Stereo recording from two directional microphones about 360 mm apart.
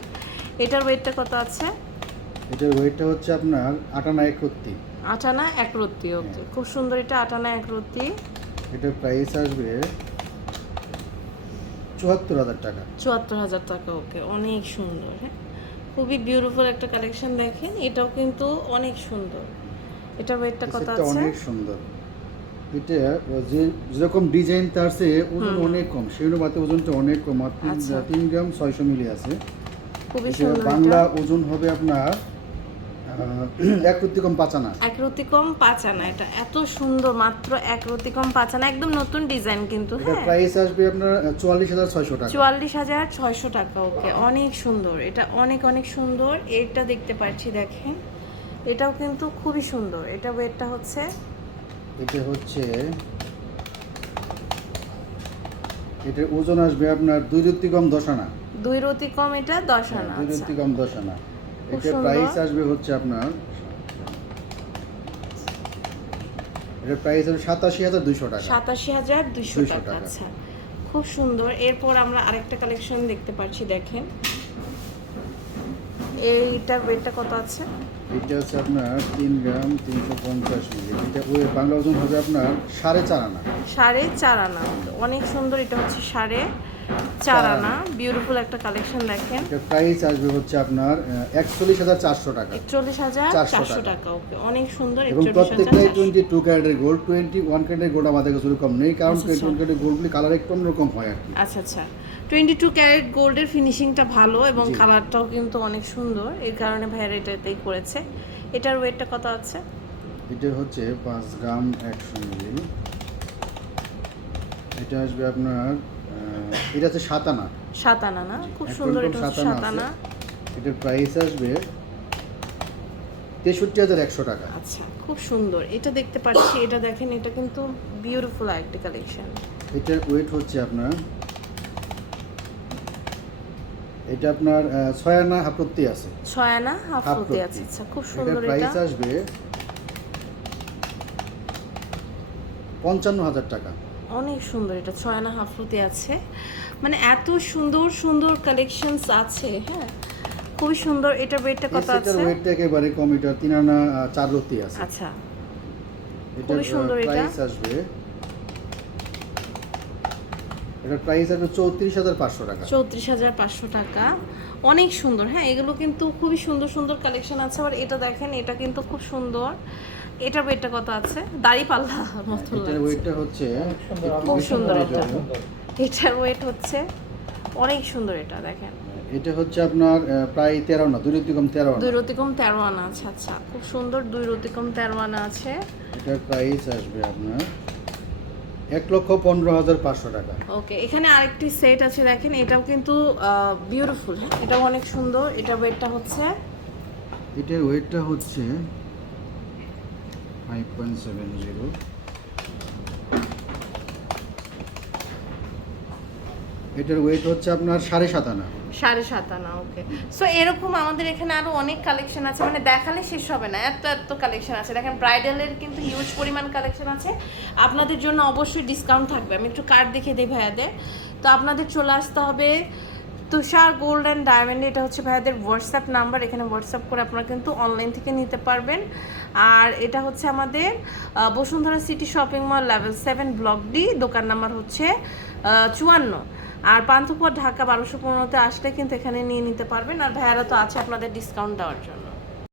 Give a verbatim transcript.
এটার ওয়েটটা কত আছে? এটার ওয়েটটা হচ্ছে আপনার আটানা এক রত্তি। আটানা এক রত্তি, ওকে, খুব সুন্দর। এটা আটানা এক রত্তি। এটার প্রাইস আসবে চুয়াত্তর হাজার টাকা। চুয়াত্তর হাজার টাকা, ওকে, অনেক সুন্দর। হ্যাঁ, খুবই বিউটিফুল একটা কালেকশন। দেখেন এটাও কিন্তু অনেক সুন্দর। এটার ওয়েটটা কত আছে? অনেক সুন্দর। এটা যে যেরকম ডিজাইন তার চেয়ে ওজন অনেক কম, সেই অনুপাতে ওজনটা অনেক কম, মাত্র তিন গ্রাম ছয়শো মিলি আছে। খুবই সুন্দর। বাংলা ওজন হবে আপনার এক রত্তি কম পাঁচ আনা। এক রত্তি কম পাঁচ আনা। এটা এত সুন্দর, মাত্র এক রত্তি কম পাঁচ আনা, একদম নতুন ডিজাইন কিন্তু। হ্যাঁ, এটা প্রাইস আসবে আপনার চুয়াল্লিশ হাজার ছয়শো টাকা। চুয়াল্লিশ হাজার ছয়শো টাকা, ওকে, অনেক সুন্দর। এটা অনেক অনেক সুন্দর। এটা দেখতে পাচ্ছি, দেখেন এটাও কিন্তু খুবই সুন্দর। এটা ওয়েটটা হচ্ছে, এটা হচ্ছে এটার ওজন আসবে আপনার দুই রত্তি কম দশ আনা। দুই রত্তি কম, এটা দশ আনা। দুই রত্তি কম দশ আনা। এটার প্রাইস আসবে হচ্ছে আপনার, এটার প্রাইস হবে সাতাশি হাজার দুইশো টাকা। সাতাশি হাজার দুইশো টাকা। আচ্ছা, খুব সুন্দর। এরপর আমরা আরেকটা কালেকশন দেখতে পাচ্ছি, দেখেন এইটার ওয়েটটা কত আছে? এটা হচ্ছে আপনার তিন গ্রাম তিনশো পঞ্চাশ মিলি। এটা ওই বাংলা ওজন হবে আপনার সাড়ে চার আনা। সাড়ে চার আনা, অনেক সুন্দর। এটা হচ্ছে সাড়ে চার আনা, বিউটিফুল একটা কালেকশন। দেখেন এর প্রাইস আসবে হচ্ছে আপনার একচল্লিশ হাজার চারশো টাকা। একচল্লিশ হাজার চারশো টাকা, ওকে, অনেক সুন্দর। এবং প্রত্যেকটাই বাহাত্তর ক্যারেটের গোল্ড, একুশ ক্যারেটের গোল্ড আমাদের কাছে কম নেই, কারণ একুশ ক্যারেটের গোল্ডগুলি কালার একটু অন্যরকম হয় আর কি। আচ্ছা আচ্ছা, বাহাত্তর ক্যারেট গোল্ডের ফিনিশিংটা ভালো এবং কালারটাও কিন্তু অনেক সুন্দর, এই কারণে ভাইয়ের এটাতেই করেছে। এটার ওয়েটটা কত আছে? এটা হচ্ছে পাঁচ গ্রাম একশো মিলি। এটা আসবে আপনার, এটা হচ্ছে সাত আনা। সাত আনা না, খুব সুন্দর। এটা সাত আনা। এটার প্রাইস আসবে তেষট্টি হাজার একশো টাকা। আচ্ছা, খুব সুন্দর। এটা দেখতে পাচ্ছি, এটা দেখেন, এটা কিন্তু বিউটিফুল একটা কালেকশন। এটার ওয়েট হচ্ছে আপনার, এটা আপনার ছয় আনা হাফ রত্তি আছে। ছয় আনা হাফ রত্তি আছে। আচ্ছা, খুব সুন্দর। এটা প্রাইস আসবে পঞ্চান্ন হাজার টাকা। অনেক সুন্দর। এটা ছয় আনা হাফ রত্তি আছে। মানে এত সুন্দর সুন্দর কালেকশনস আছে। হ্যাঁ, খুবই সুন্দর। এটা ওয়েটটা কত আছে? এটার ওয়েটটা একেবারে কম, এটা তিন আনা চার রত্তি আছে। আচ্ছা, খুবই সুন্দর। এটা প্রাইস আসবে, এটা প্রাইস আসবে চৌত্রিশ হাজার পাঁচশো টাকা। চৌত্রিশ হাজার পাঁচশো টাকা, অনেক সুন্দর। হ্যাঁ, এগুলো কিন্তু খুবই সুন্দর সুন্দর কালেকশন আছে। আর এটা দেখেন, এটা কিন্তু খুব সুন্দর। এটা ওয়েটটা কত আছে? দাড়ি পাল্লা মত লাগছে। এটার ওয়েটটা হচ্ছে খুব সুন্দর। এটা এটার ওয়েট হচ্ছে অনেক সুন্দর। এটা দেখেন, এটা হচ্ছে আপনার প্রায় তেরো আনা। দুই রত্তি কম তেরো আনা। দুই রত্তি কম তেরো আনা। আচ্ছা আচ্ছা, খুব সুন্দর। দুই রত্তি কম তেরো আনা আছে। এটার প্রাইস আসবে আপনার এক লক্ষ পনেরো হাজার পাঁচশো টাকা। ওকে, এখানে আরেকটি সেট আছে, দেখেন এটাও কিন্তু বিউটিফুল। এটাও অনেক সুন্দর। এটার ওয়েটটা হচ্ছে, এটার ওয়েটটা হচ্ছে ফাইভ পয়েন্ট সেভেন জিরো। এটার ওয়েট হচ্ছে আপনার সাড়ে সাত আনা। সাড়ে সাত আনা, ওকে। সো এরকম আমাদের এখানে আরো অনেক কালেকশন আছে, মানে দেখালে শেষ হবে না, এত এত কালেকশন আছে। দেখেন ব্রাইডালের কিন্তু হিউজ পরিমাণ কালেকশন আছে। আপনাদের জন্য অবশ্যই ডিসকাউন্ট থাকবে। আমি একটু কার্ড দেখে দিই ভাইয়াদের। তো আপনাদের চলে আসতে হবে তুষার গোল্ড অ্যান্ড ডায়মন্ড। এটা হচ্ছে ভাইয়াদের হোয়াটসঅ্যাপ নাম্বার। এখানে হোয়াটসঅ্যাপ করে আপনারা কিন্তু অনলাইন থেকে নিতে পারবেন। আর এটা হচ্ছে আমাদের Bashundhara city shopping mall level seven block D, দোকান নাম্বার হচ্ছে চুয়ান্ন। আর পান্থপথ ঢাকা বারোশো পনেরোতে আসলে কিন্তু এখানে নিয়ে নিতে পারবেন। আর ভাইয়ারা তো আছে আপনাদের ডিসকাউন্ট দেওয়ার জন্য।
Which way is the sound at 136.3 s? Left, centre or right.
Centre.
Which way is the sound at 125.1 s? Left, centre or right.
Left.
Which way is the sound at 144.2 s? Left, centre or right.
Centre.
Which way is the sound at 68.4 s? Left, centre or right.
Centre.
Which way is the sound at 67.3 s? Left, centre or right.
Centre.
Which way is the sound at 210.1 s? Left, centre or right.
Centre.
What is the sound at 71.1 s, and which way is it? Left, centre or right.
A woman's voice, centre.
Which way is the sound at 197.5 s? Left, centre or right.
Centre.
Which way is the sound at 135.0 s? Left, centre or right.
Centre.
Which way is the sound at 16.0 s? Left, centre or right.
Centre.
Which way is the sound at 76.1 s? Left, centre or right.
Centre.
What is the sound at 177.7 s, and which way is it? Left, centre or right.
A woman's voice, centre.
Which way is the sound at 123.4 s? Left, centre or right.
Centre.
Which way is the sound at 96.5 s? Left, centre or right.
Centre.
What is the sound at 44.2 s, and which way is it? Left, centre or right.
A woman's voice, left.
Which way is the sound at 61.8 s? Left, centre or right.
Centre.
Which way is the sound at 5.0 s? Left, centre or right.
Centre.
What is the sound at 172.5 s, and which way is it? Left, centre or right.
A woman's voice, left.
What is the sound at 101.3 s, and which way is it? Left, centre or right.
A woman's voice, centre.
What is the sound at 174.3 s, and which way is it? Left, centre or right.
A woman's voice, centre.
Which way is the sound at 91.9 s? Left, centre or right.
Centre.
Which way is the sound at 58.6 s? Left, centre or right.
Centre.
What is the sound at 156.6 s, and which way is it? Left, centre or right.
A woman's voice, centre.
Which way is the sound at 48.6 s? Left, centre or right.
Centre.